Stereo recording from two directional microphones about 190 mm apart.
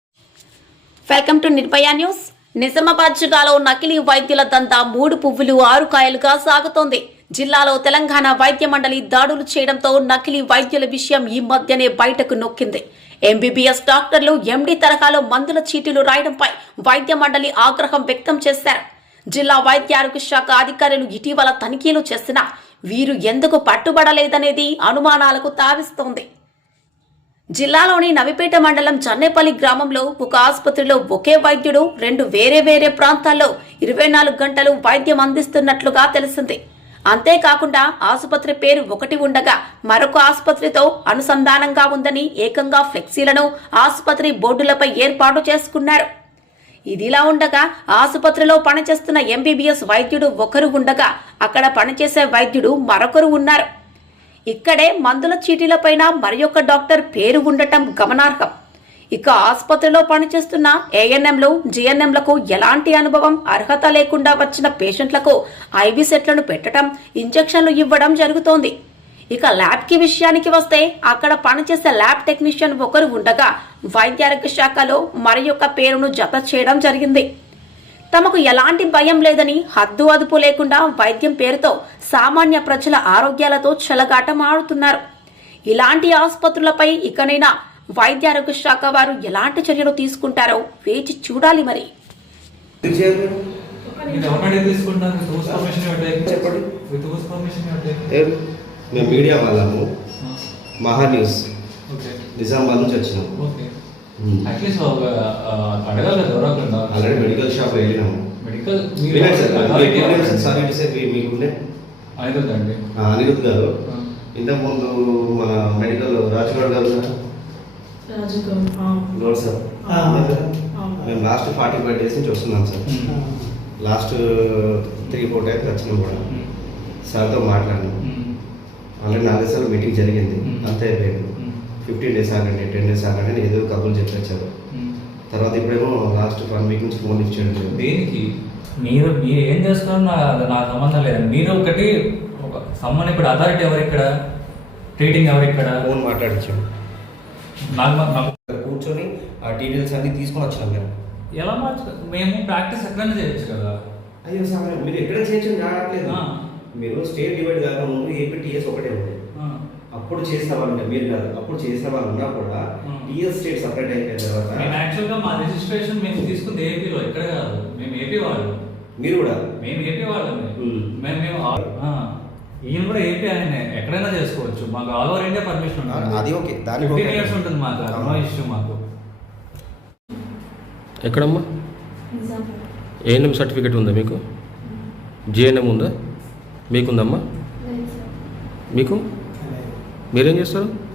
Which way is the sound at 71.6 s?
5° left (ahead or behind).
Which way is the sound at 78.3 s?
10° left (ahead or behind).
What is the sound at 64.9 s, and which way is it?
A woman's voice, 10° left (ahead or behind).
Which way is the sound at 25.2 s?
20° left (ahead or behind).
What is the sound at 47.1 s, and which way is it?
A woman's voice, 5° left (ahead or behind).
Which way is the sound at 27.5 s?
Centre (ahead or behind).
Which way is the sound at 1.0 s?
Centre (ahead or behind).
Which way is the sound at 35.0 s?
5° left (ahead or behind).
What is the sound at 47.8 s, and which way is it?
A woman's voice, 5° left (ahead or behind).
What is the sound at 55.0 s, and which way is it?
A woman's voice, 5° left (ahead or behind).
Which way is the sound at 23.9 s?
5° left (ahead or behind).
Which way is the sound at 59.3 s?
5° left (ahead or behind).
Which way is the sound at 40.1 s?
5° left (ahead or behind).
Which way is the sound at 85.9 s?
10° left (ahead or behind).